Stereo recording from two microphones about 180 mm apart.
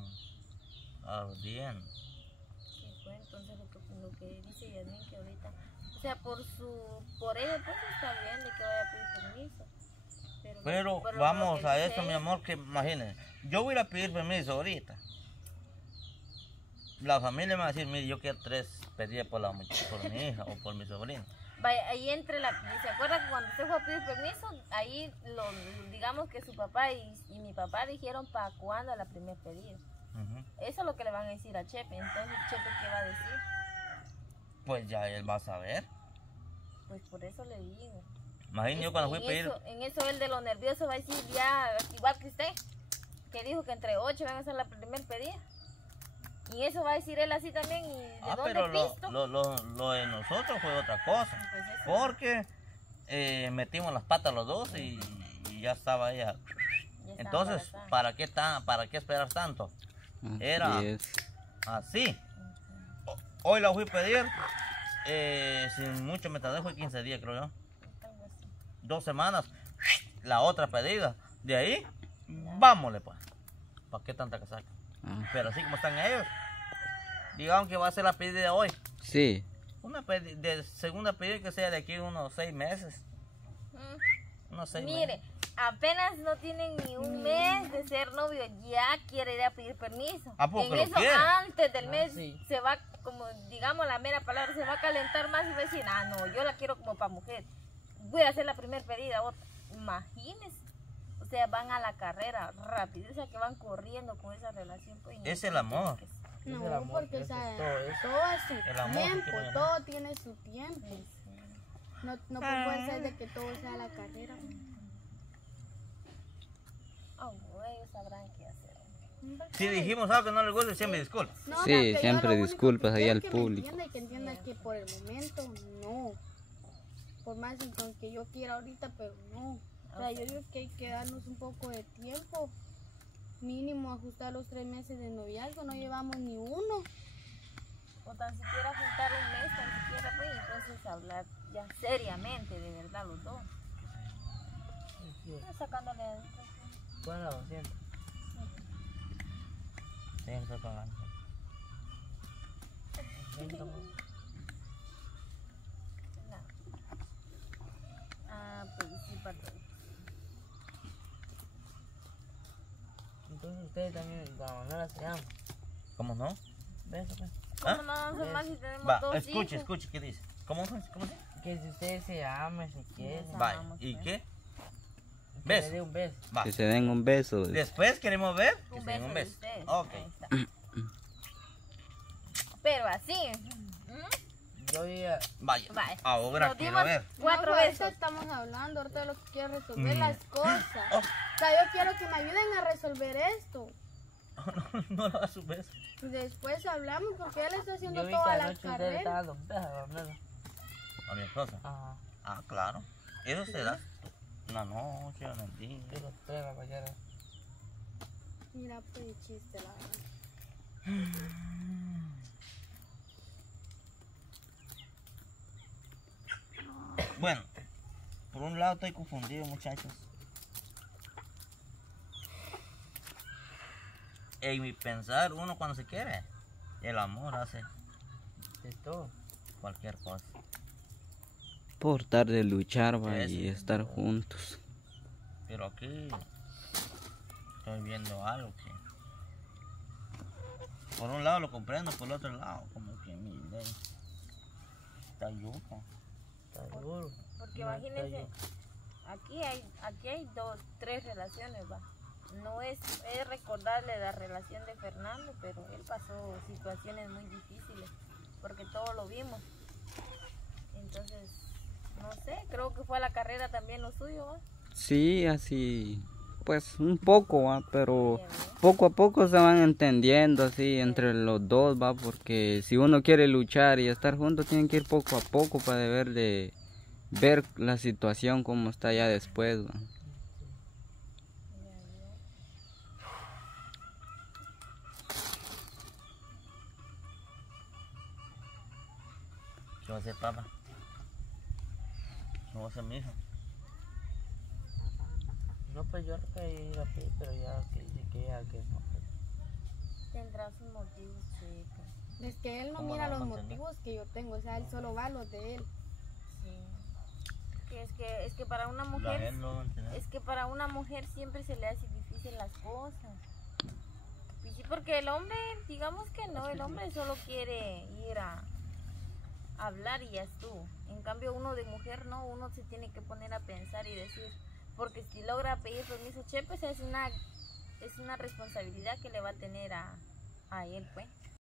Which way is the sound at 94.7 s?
5° left (ahead or behind).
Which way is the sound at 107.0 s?
15° left (ahead or behind).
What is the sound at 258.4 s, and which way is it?
Speech, 10° left (ahead or behind).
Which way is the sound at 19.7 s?
15° left (ahead or behind).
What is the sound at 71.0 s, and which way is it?
Speech, 5° right (ahead or behind).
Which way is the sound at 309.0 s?
5° left (ahead or behind).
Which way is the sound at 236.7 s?
20° right (ahead or behind).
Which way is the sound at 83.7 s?
Centre (ahead or behind).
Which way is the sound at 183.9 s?
Centre (ahead or behind).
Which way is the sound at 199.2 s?
10° right (ahead or behind).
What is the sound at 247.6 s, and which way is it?
Speech, 10° left (ahead or behind).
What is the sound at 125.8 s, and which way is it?
A woman's voice, 15° left (ahead or behind).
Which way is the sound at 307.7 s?
10° left (ahead or behind).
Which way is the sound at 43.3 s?
5° left (ahead or behind).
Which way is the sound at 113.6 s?
15° left (ahead or behind).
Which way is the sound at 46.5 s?
5° left (ahead or behind).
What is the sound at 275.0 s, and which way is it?
Speech, 20° right (ahead or behind).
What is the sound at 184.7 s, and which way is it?
Speech, 5° right (ahead or behind).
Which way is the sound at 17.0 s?
Centre (ahead or behind).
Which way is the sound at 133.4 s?
15° left (ahead or behind).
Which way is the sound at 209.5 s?
25° right (ahead or behind).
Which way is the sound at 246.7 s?
10° right (ahead or behind).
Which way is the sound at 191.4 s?
15° left (ahead or behind).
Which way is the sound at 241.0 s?
Centre (ahead or behind).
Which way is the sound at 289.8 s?
Centre (ahead or behind).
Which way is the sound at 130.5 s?
20° left (ahead or behind).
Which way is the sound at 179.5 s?
5° left (ahead or behind).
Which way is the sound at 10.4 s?
Centre (ahead or behind).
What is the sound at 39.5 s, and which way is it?
A woman's voice, 5° left (ahead or behind).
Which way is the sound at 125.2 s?
Centre (ahead or behind).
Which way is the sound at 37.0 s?
5° left (ahead or behind).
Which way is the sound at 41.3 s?
5° left (ahead or behind).